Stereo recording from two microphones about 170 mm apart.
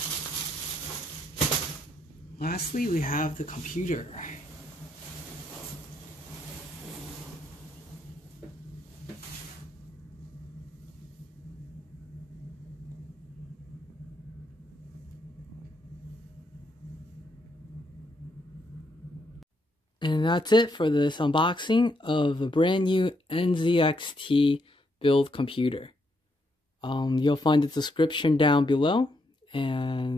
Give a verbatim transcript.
Lastly, we have the computer. And that's it for this unboxing of the brand new N Z X T build computer. Um, you'll find the description down below, and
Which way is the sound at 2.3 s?
65° left (ahead or behind).